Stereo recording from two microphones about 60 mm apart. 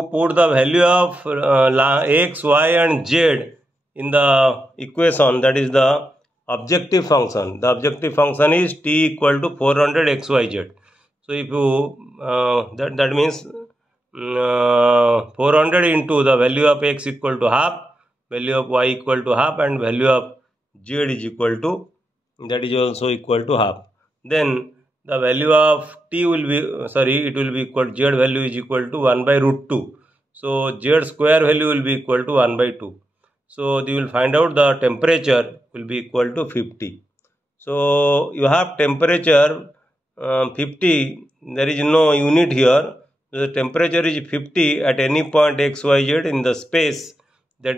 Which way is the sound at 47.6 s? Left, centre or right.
Centre.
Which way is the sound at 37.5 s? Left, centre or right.
Left.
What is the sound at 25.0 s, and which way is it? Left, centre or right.
Speech, right.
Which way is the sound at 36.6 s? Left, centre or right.
Left.